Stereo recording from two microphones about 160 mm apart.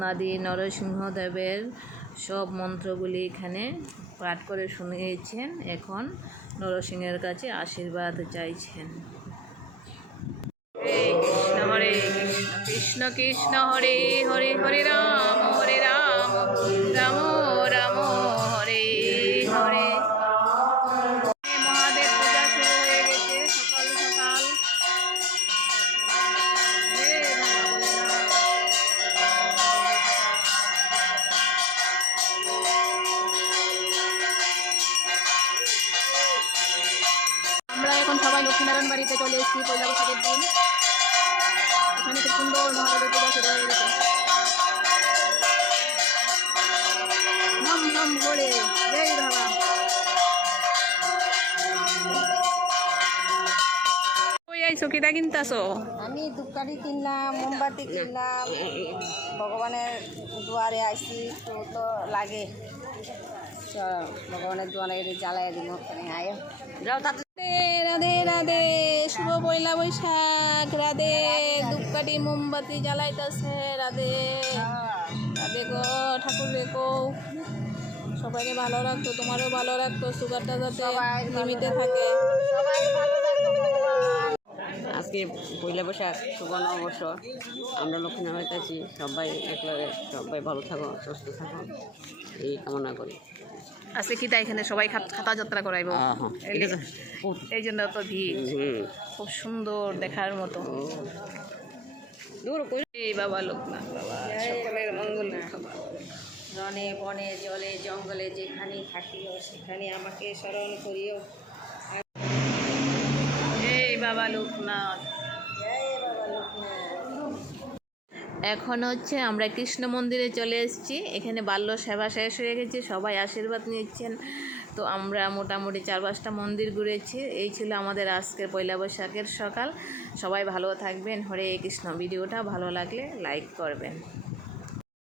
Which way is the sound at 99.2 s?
5° left (ahead or behind).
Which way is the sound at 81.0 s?
10° left (ahead or behind).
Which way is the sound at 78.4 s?
20° left (ahead or behind).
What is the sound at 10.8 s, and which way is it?
Music, 5° left (ahead or behind).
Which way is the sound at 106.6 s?
30° left (ahead or behind).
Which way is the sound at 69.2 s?
20° left (ahead or behind).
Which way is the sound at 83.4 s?
5° right (ahead or behind).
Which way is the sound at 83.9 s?
10° left (ahead or behind).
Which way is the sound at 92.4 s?
30° left (ahead or behind).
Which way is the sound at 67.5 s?
20° left (ahead or behind).